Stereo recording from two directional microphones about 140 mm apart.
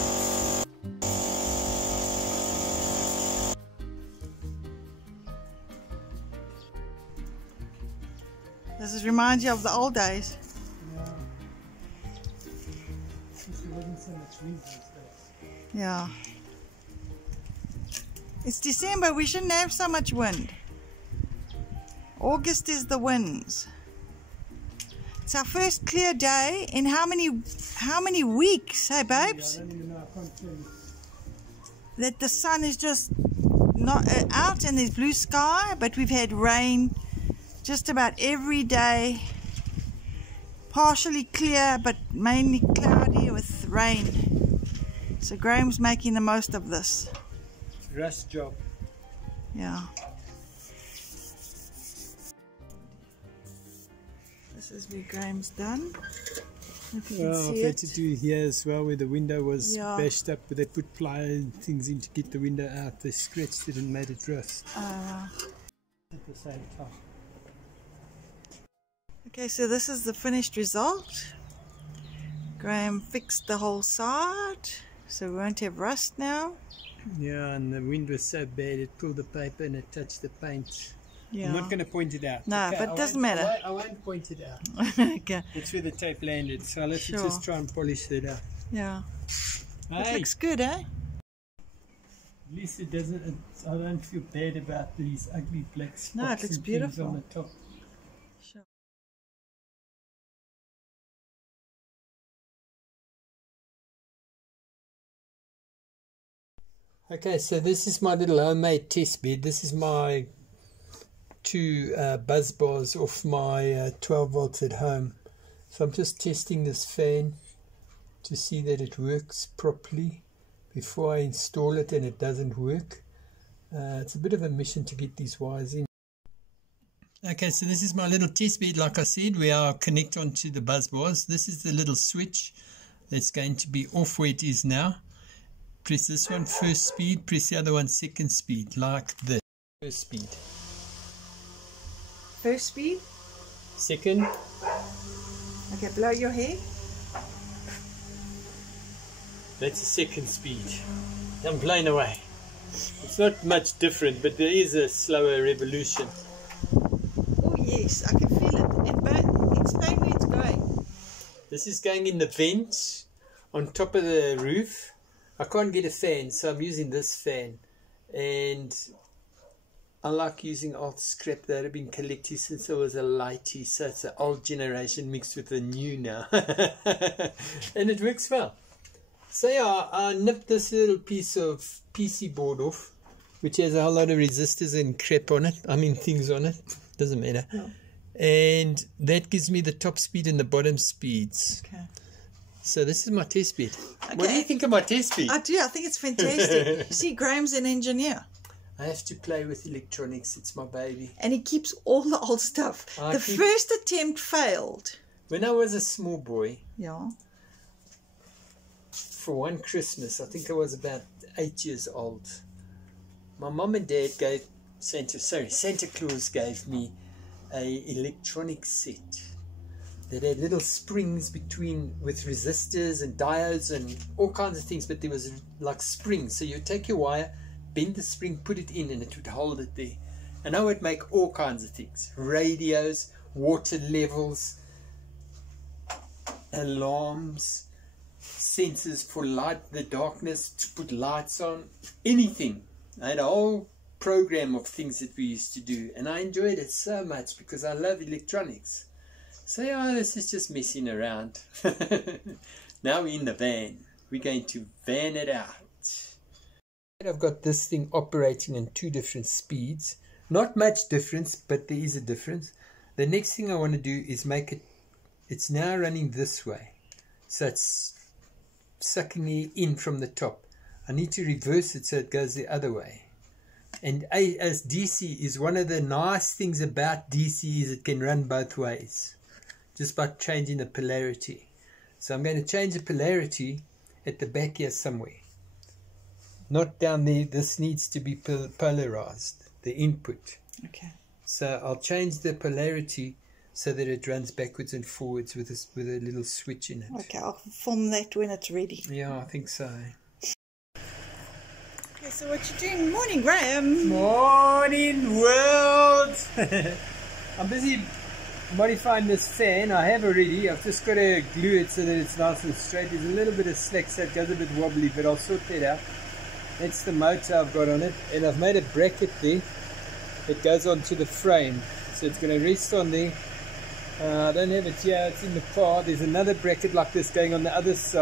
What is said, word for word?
Does this remind you of the old days? Yeah. There wasn't so much wind these days. Yeah. It's December, we shouldn't have so much wind. August is the winds. It's our first clear day in how many how many weeks, hey babes? Yeah, I don't even know, I can't tell you. That the sun is just not uh, out and there's blue sky, but we've had rain just about every day. Partially clear, but mainly cloudy with rain. So Graham's making the most of this. Rest job. Yeah. This is where Graham's done. If you well, can see I've had to do here as well, where the window was yeah. bashed up, but they put ply and things in to get the window out. They scratched it and made it rust. Uh, At the same time. Okay, so this is the finished result. Graham fixed the whole side, so we won't have rust now. Yeah, and the wind was so bad it pulled the paper and it touched the paint. Yeah. I'm not going to point it out. No, okay, but it doesn't matter. I won't, I won't point it out. Okay. That's where the tape landed, so let's sure. just try and polish that up. Yeah. Hey. It looks good, eh? At least it doesn't, it, I don't feel bad about these ugly black spots. No, it looks and beautiful on the top. Sure. Okay, so this is my little homemade test bed. This is my two uh, buzz bars off my uh, twelve volts at home. So I'm just testing this fan to see that it works properly before I install it and it doesn't work. Uh, it's a bit of a mission to get these wires in. Okay, so this is my little test bed. Like I said, we are connect onto the buzz bars. This is the little switch that's going to be off where it is now. Press this one first speed, press the other one second speed, like this. First speed. First speed? Second. Okay, blow your hair. That's the second speed. I'm blown away. It's not much different, but there is a slower revolution. Oh yes, I can feel it. And explain where it's going. This is going in the vent on top of the roof. I can't get a fan, so I'm using this fan, and I like using old scrap that have been collected since I was a lighty, so it's an old generation mixed with the new now. And it works well. So yeah, I nipped this little piece of P C board off, which has a whole lot of resistors and crap on it. I mean things on it, doesn't matter. No. And that gives me the top speed and the bottom speeds. Okay. So this is my test bed. Okay. What do you think of my test bed? I do, I think it's fantastic. See, Graham's an engineer. I have to play with electronics, it's my baby. And he keeps all the old stuff. I the keep... first attempt failed. When I was a small boy, yeah. For one Christmas, I think I was about eight years old, my mom and dad gave, Santa, sorry, Santa Claus gave me a electronic set that had little springs between, with resistors and diodes and all kinds of things, but there was like springs. So you take your wire, bend the spring, put it in, and it would hold it there. And I would make all kinds of things. Radios, water levels, alarms, sensors for light, the darkness, to put lights on, anything. I had a whole program of things that we used to do, and I enjoyed it so much because I love electronics. So yeah, this is just messing around. Now we're in the van. We're going to van it out. I've got this thing operating in two different speeds. Not much difference, but there is a difference. The next thing I want to do is make it, it's now running this way. So it's sucking air in from the top. I need to reverse it so it goes the other way. And as D C is one of the nice things about D C is it can run both ways. Just by changing the polarity. So I'm going to change the polarity at the back here somewhere. Not down there, this needs to be polarized, the input. Okay. So I'll change the polarity so that it runs backwards and forwards with a, with a little switch in it. Okay, I'll film that when it's ready. Yeah, I think so. Okay, so what you doing? Morning, Graham. Morning, world. I'm busy modifying this fan. I have already. I've just got to glue it so that it's nice and straight. There's a little bit of slack, so it goes a bit wobbly, but I'll sort that out. That's the motor I've got on it, and I've made a bracket there that goes onto the frame, so it's going to rest on there. uh, I don't have it here, it's in the car. There's another bracket like this going on the other side.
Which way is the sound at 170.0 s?
10° left (ahead or behind).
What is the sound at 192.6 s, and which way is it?
Speech, 90° right.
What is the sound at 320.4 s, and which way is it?
Speech, 30° right (ahead or behind).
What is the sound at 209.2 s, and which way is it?
Speech, 5° left (ahead or behind).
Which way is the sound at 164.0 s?
10° left (ahead or behind).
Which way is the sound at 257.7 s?
10° left (ahead or behind).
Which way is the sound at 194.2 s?
15° right (ahead or behind).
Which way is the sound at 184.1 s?
90° right.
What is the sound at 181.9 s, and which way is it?
Speech, centre (ahead or behind).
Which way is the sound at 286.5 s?
5° left (ahead or behind).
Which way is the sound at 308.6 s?
15° right (ahead or behind).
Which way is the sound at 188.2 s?
70° right (ahead or behind).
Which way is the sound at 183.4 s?
35° right (ahead or behind).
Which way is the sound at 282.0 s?
15° left (ahead or behind).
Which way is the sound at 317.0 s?
20° right (ahead or behind).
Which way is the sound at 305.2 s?
5° left (ahead or behind).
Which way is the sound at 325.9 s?
20° right (ahead or behind).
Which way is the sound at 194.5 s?
5° right (ahead or behind).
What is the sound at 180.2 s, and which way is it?
Speech, 15° left (ahead or behind).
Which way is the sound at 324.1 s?
20° right (ahead or behind).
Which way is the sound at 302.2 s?
5° left (ahead or behind).